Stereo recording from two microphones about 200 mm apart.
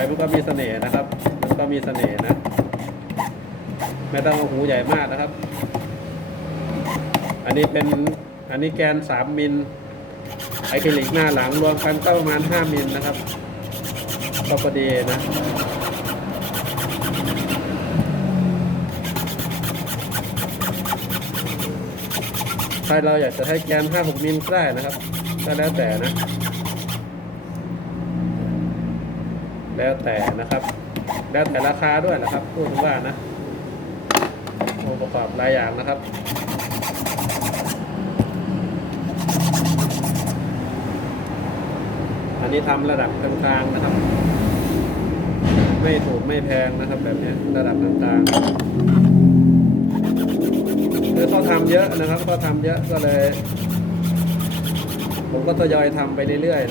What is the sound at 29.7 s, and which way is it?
Speech, 50° right (ahead or behind).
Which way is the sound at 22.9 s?
50° right (ahead or behind).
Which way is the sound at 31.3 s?
45° right (ahead or behind).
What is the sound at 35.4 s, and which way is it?
Speech, 50° right (ahead or behind).